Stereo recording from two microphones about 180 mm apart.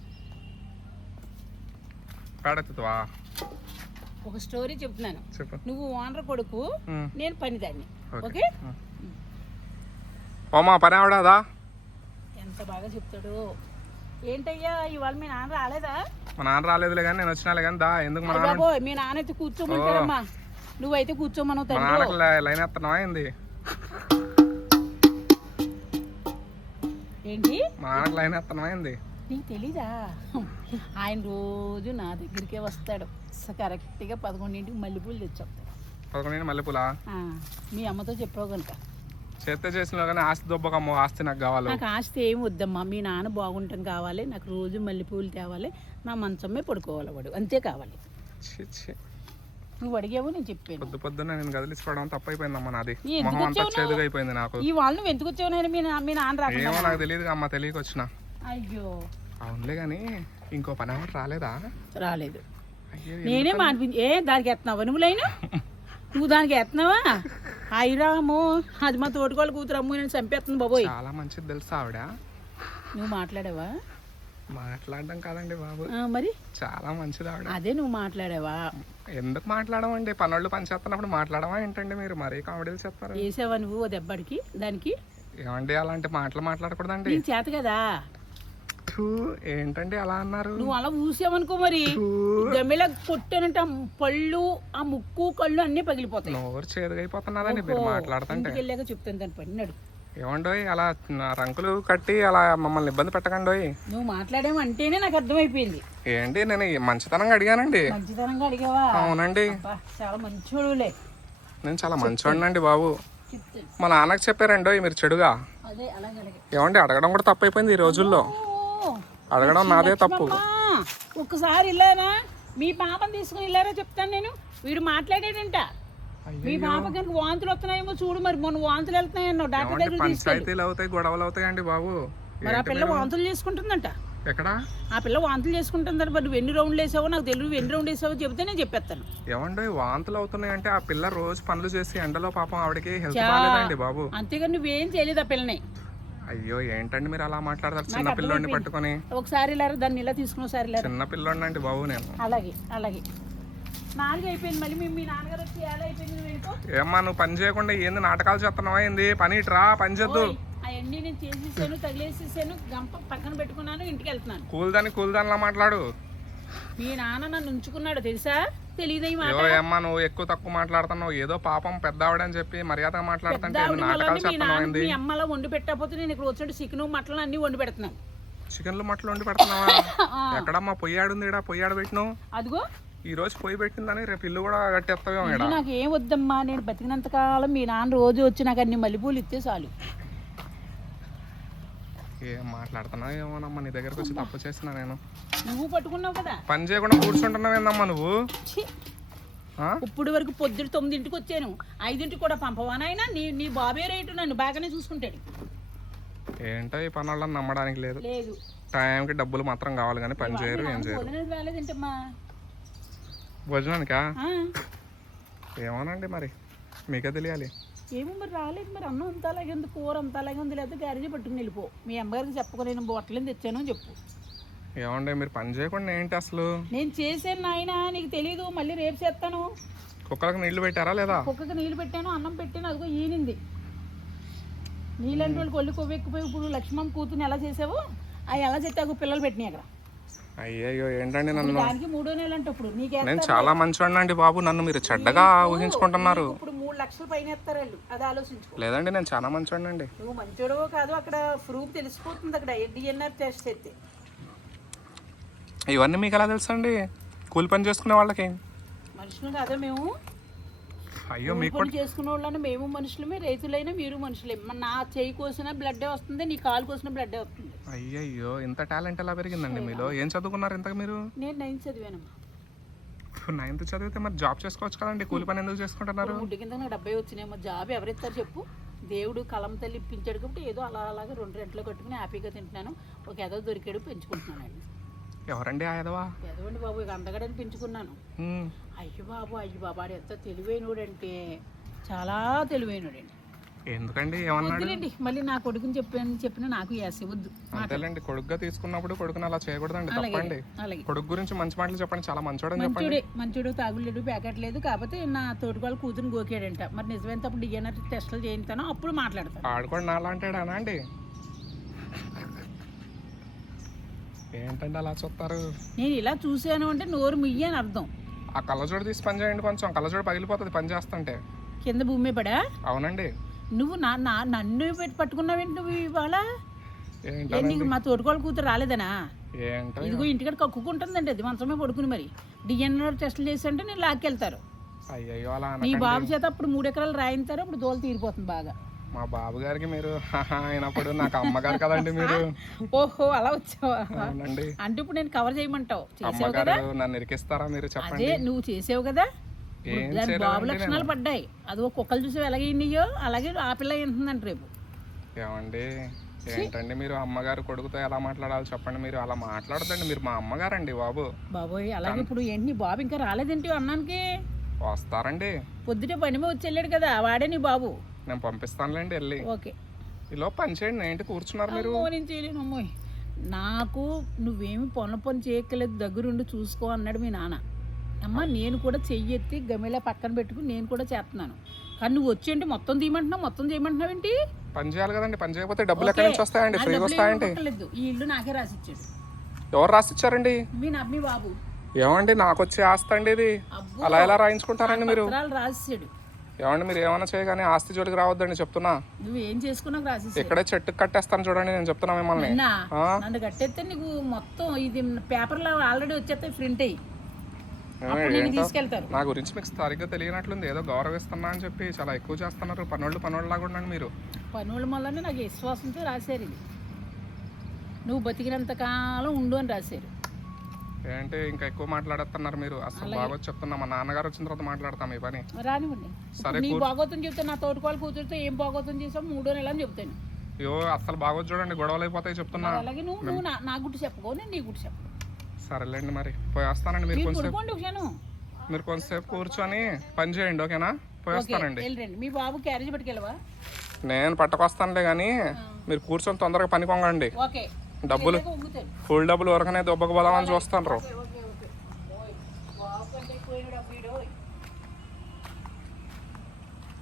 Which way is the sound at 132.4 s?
Centre (ahead or behind).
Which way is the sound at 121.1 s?
15° right (ahead or behind).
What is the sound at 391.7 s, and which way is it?
Speech, 25° right (ahead or behind).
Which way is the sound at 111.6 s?
Centre (ahead or behind).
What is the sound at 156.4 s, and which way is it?
Speech, 10° right (ahead or behind).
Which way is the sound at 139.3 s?
10° right (ahead or behind).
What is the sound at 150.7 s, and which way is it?
Speech, 10° right (ahead or behind).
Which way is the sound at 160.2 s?
Centre (ahead or behind).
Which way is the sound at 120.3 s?
15° right (ahead or behind).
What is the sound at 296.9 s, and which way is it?
Speech, centre (ahead or behind).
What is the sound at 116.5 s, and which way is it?
Speech, 20° right (ahead or behind).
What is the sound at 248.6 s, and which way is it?
Speech, centre (ahead or behind).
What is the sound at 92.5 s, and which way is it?
Speech, centre (ahead or behind).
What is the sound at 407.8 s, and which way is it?
Speech, 5° right (ahead or behind).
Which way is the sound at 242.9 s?
5° right (ahead or behind).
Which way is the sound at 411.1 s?
5° right (ahead or behind).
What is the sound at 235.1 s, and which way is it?
A woman's voice, 5° right (ahead or behind).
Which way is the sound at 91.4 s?
5° right (ahead or behind).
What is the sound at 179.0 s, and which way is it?
Speech, centre (ahead or behind).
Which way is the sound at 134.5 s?
Centre (ahead or behind).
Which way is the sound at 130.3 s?
15° right (ahead or behind).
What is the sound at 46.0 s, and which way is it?
Speech, 10° right (ahead or behind).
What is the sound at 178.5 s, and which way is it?
Speech, 10° right (ahead or behind).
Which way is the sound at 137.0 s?
Centre (ahead or behind).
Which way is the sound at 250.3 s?
15° right (ahead or behind).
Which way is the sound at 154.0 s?
5° left (ahead or behind).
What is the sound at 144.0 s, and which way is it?
Speech, 5° right (ahead or behind).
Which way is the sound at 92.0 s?
20° right (ahead or behind).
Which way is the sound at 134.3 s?
25° right (ahead or behind).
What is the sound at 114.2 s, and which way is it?
Speech, 5° right (ahead or behind).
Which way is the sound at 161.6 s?
Centre (ahead or behind).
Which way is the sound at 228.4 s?
5° right (ahead or behind).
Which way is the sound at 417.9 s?
Centre (ahead or behind).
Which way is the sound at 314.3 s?
5° right (ahead or behind).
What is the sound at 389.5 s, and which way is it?
Speech, 5° right (ahead or behind).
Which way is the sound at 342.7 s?
Centre (ahead or behind).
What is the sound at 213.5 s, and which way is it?
A woman's voice, 5° right (ahead or behind).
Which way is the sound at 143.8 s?
15° right (ahead or behind).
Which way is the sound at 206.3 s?
5° right (ahead or behind).